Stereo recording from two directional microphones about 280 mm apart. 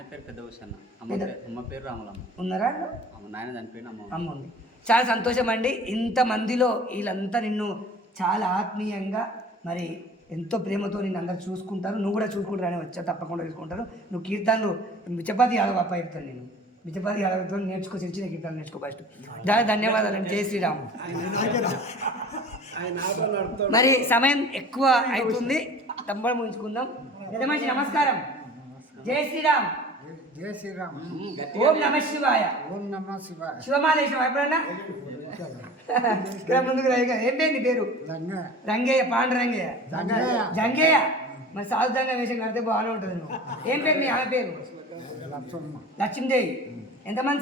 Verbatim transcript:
పేరు పెద్ద హుసేన్, అమ్మ అమ్మ పేరు రాములమ్మ. ఉన్నారా? నాయన చనిపోయిన అమ్మ అమ్మ ఉంది. చాలా సంతోషం అండి. ఇంతమందిలో వీళ్ళంతా నిన్ను చాలా ఆత్మీయంగా మరి ఎంతో ప్రేమతో నిన్ను అందరు చూసుకుంటారు. నువ్వు కూడా చూసుకుంటారని వచ్చా, తప్పకుండా చూసుకుంటారు. నువ్వు కీర్తనలు బిచ్చపాతి యాదవ్ అప్ప చెప్తాను, నేను బిచ్చపాతి యాదవ్తో నేర్చుకో, చిన్న కీర్తనలు నేర్చుకో ఫస్ట్. చాలా ధన్యవాదాలు అండి. జై శ్రీరామ్. మరి సమయం ఎక్కువ అవుతుంది, తప్పని ముగించుకుందాం. పెద్ద మనిషి నమస్కారం. జై శ్రీరామ్. జై శ్రీరామ్. ఓం నమ శివాయ. ఓం నమ శివాయ. శివమాలేశ్వరం ఎప్పుడన్నా ముందుకు రాయిగా. ఏంటండి పేరు? రంగయ్య. పాండురంగయ్య. జంగయ్య. మరి సాధుతంగా వేషం కడితే బాగానే ఉంటుంది. నువ్వు ఏం పేరు? మీ ఆమె పేరు? లక్ష్మీదేవి. ఎంతమంది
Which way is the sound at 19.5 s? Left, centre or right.
Centre.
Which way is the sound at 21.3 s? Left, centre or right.
Left.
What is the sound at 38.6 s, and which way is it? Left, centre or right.
A woman's voice, centre.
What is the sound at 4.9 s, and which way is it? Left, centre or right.
A man's voice, centre.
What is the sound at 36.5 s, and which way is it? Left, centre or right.
A woman's voice, centre.